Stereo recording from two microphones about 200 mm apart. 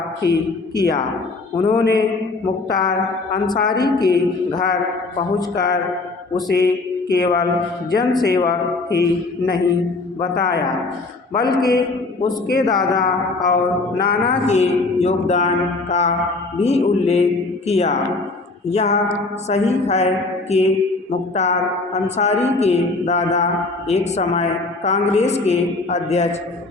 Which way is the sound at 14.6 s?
35° left (ahead or behind).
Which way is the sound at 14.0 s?
45° left (ahead or behind).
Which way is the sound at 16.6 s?
30° left (ahead or behind).